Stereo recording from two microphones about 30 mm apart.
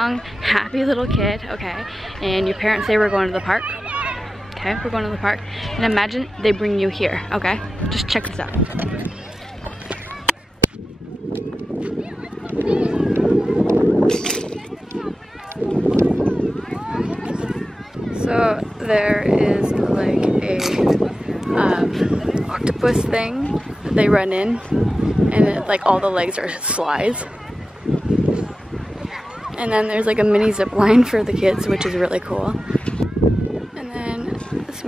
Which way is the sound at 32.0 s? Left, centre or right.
Right.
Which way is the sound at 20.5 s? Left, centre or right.
Centre.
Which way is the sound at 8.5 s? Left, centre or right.
Right.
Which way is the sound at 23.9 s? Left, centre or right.
Right.